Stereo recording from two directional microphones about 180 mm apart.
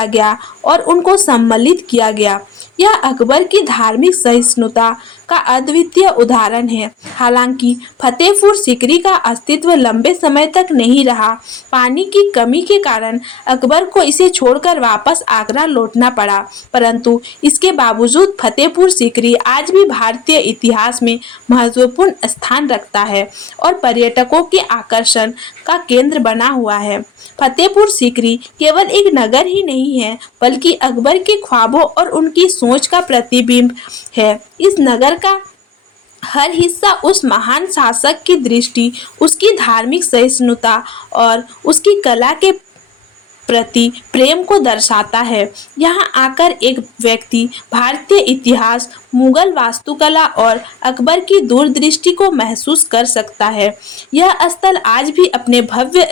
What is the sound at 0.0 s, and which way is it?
Speech, 30° left (ahead or behind).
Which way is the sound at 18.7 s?
25° left (ahead or behind).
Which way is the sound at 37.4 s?
30° left (ahead or behind).